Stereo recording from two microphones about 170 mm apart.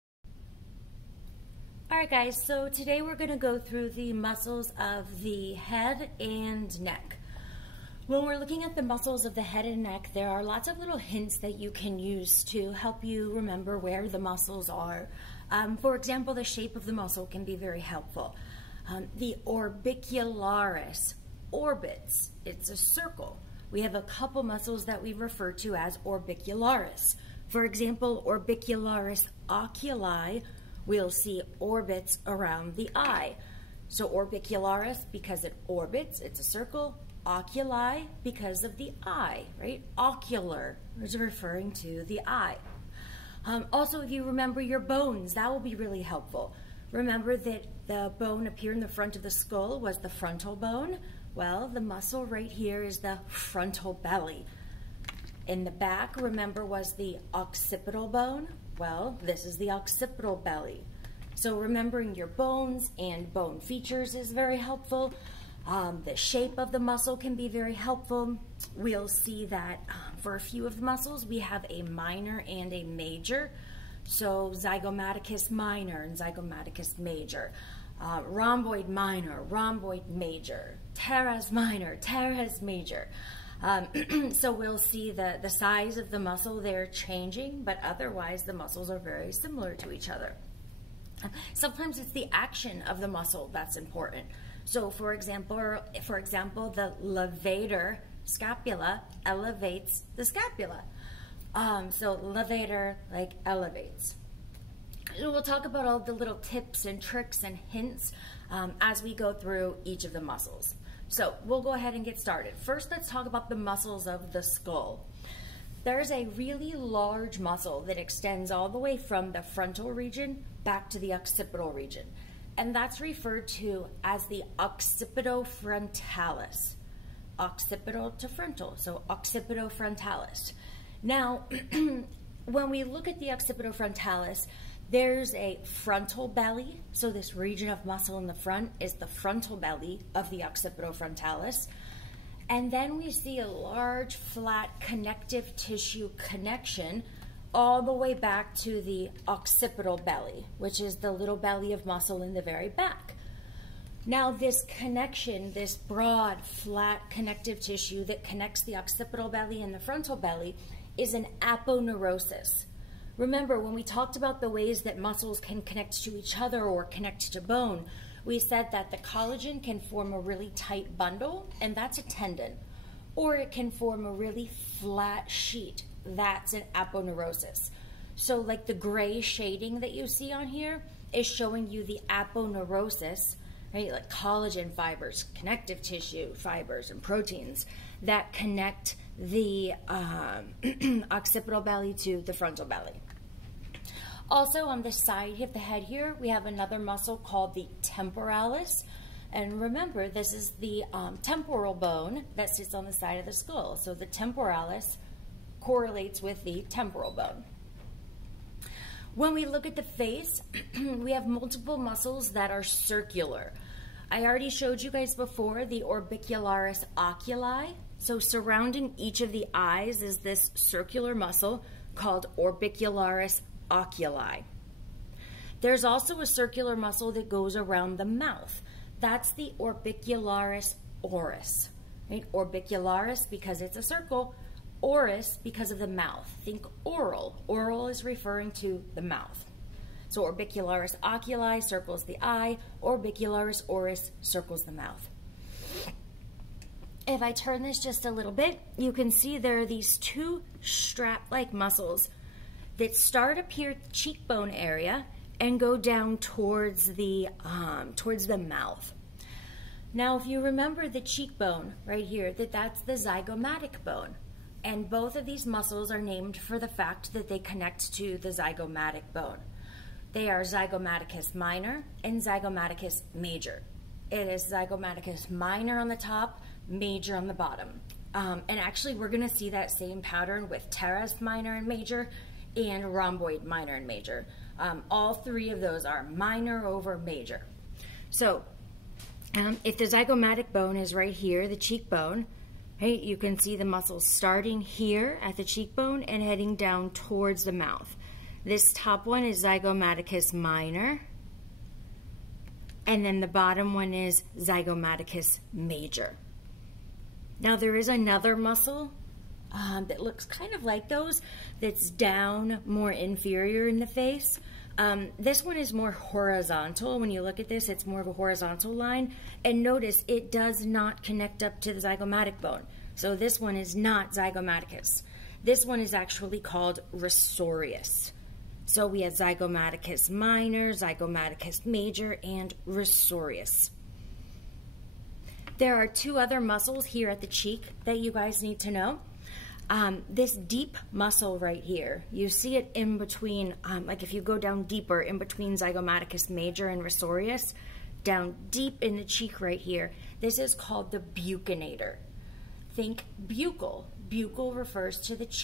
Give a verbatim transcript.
Alright guys, so today we're going to go through the muscles of the head and neck. When we're looking at the muscles of the head and neck, there are lots of little hints that you can use to help you remember where the muscles are. Um, for example, the shape of the muscle can be very helpful. Um, the orbicularis orbits, it's a circle. We have a couple muscles that we refer to as orbicularis. For example, orbicularis oculi, we'll see orbits around the eye. So orbicularis, because it orbits, it's a circle. Oculi, because of the eye, right? Ocular is referring to the eye. Um, also, if you remember your bones, that will be really helpful. Remember that the bone up here in the front of the skull was the frontal bone. Well, the muscle right here is the frontal belly. In the back, remember, was the occipital bone. Well, this is the occipital belly. So remembering your bones and bone features is very helpful. Um, the shape of the muscle can be very helpful. We'll see that um, for a few of the muscles, we have a minor and a major. So zygomaticus minor and zygomaticus major. Uh, rhomboid minor, rhomboid major. Teres minor, teres major. Um, so we'll see the, the size of the muscle there changing, but otherwise the muscles are very similar to each other. Sometimes it's the action of the muscle that's important. So for example, for example, the levator scapula elevates the scapula. Um, so levator, like, elevates. We'll talk about all the little tips and tricks and hints um, as we go through each of the muscles. So we'll go ahead and get started. First, let's talk about the muscles of the skull. There's a really large muscle that extends all the way from the frontal region back to the occipital region. And that's referred to as the occipitofrontalis. Occipital to frontal, so occipitofrontalis. Now, when we look at the occipitofrontalis, there's a frontal belly. So this region of muscle in the front is the frontal belly of the occipitofrontalis. And then we see a large, flat connective tissue connection all the way back to the occipital belly, which is the little belly of muscle in the very back. Now this connection, this broad, flat connective tissue that connects the occipital belly and the frontal belly is an aponeurosis. Remember, when we talked about the ways that muscles can connect to each other or connect to bone, we said that the collagen can form a really tight bundle, and that's a tendon. Or it can form a really flat sheet. That's an aponeurosis. So like the gray shading that you see on here is showing you the aponeurosis, right? Like collagen fibers, connective tissue fibers, and proteins that connect the um, occipital belly to the frontal belly. Also on the side of the head here, we have another muscle called the temporalis. And remember, this is the um, temporal bone that sits on the side of the skull. So the temporalis correlates with the temporal bone. When we look at the face, we have multiple muscles that are circular. I already showed you guys before the orbicularis oculi. So surrounding each of the eyes is this circular muscle called orbicularis oculi. There's also a circular muscle that goes around the mouth. That's the orbicularis oris, right? Orbicularis because it's a circle, oris because of the mouth. Think oral. Oral is referring to the mouth. So orbicularis oculi circles the eye, orbicularis oris circles the mouth. If I turn this just a little bit, you can see there are these two strap-like muscles that start up here at the cheekbone area and go down towards the, um, towards the mouth. Now, if you remember the cheekbone right here, that that's the zygomatic bone. And both of these muscles are named for the fact that they connect to the zygomatic bone. They are zygomaticus minor and zygomaticus major. It is zygomaticus minor on the top, major on the bottom. Um, and actually, we're going to see that same pattern with teres minor and major and rhomboid minor and major. Um, all three of those are minor over major. So um, if the zygomatic bone is right here, the cheekbone, right, you can see the muscles starting here at the cheekbone and heading down towards the mouth. This top one is zygomaticus minor, and then the bottom one is zygomaticus major. Now there is another muscle um, that looks kind of like those, that's down more inferior in the face. Um, this one is more horizontal. When you look at this, it's more of a horizontal line. And notice it does not connect up to the zygomatic bone. So this one is not zygomaticus. This one is actually called risorius. So we have zygomaticus minor, zygomaticus major, and risorius. There are two other muscles here at the cheek that you guys need to know. Um, this deep muscle right here, you see it in between, um, like if you go down deeper in between zygomaticus major and risorius, down deep in the cheek right here, this is called the buccinator. Think buccal. Buccal refers to the cheek.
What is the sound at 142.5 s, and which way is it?
A woman's voice, 35° left (ahead or behind).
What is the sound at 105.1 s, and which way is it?
A woman's voice, 30° left (ahead or behind).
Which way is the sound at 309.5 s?
30° left (ahead or behind).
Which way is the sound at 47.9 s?
40° left (ahead or behind).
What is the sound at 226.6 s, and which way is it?
A woman's voice, 35° left (ahead or behind).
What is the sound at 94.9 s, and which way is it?
A woman's voice, 25° left (ahead or behind).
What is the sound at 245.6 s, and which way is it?
Zipper, 35° left (ahead or behind).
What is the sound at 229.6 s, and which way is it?
A woman's voice, 40° left (ahead or behind).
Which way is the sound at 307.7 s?
45° left (ahead or behind).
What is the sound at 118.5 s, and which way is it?
A woman's voice, 35° left (ahead or behind).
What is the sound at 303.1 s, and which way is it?
A woman's voice, 40° left (ahead or behind).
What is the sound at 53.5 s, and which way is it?
A woman's voice, 30° left (ahead or behind).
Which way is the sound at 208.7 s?
30° left (ahead or behind).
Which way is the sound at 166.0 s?
30° left (ahead or behind).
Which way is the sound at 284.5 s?
30° left (ahead or behind).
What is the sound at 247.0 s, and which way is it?
A woman's voice, 35° left (ahead or behind).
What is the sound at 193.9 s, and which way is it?
A woman's voice, 30° left (ahead or behind).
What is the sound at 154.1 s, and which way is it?
A woman's voice, 40° left (ahead or behind).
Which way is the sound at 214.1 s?
35° left (ahead or behind).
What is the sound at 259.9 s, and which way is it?
A woman's voice, 35° left (ahead or behind).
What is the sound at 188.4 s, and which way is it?
A woman's voice, 45° left (ahead or behind).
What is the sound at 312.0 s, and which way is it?
A woman's voice, 35° left (ahead or behind).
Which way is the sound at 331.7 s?
45° left (ahead or behind).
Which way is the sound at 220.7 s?
40° left (ahead or behind).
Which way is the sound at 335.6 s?
45° left (ahead or behind).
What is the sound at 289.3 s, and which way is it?
A woman's voice, 45° left (ahead or behind).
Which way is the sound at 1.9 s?
35° left (ahead or behind).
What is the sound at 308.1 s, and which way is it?
A woman's voice, 45° left (ahead or behind).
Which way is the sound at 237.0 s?
30° left (ahead or behind).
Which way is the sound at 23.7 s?
35° left (ahead or behind).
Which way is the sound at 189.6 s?
40° left (ahead or behind).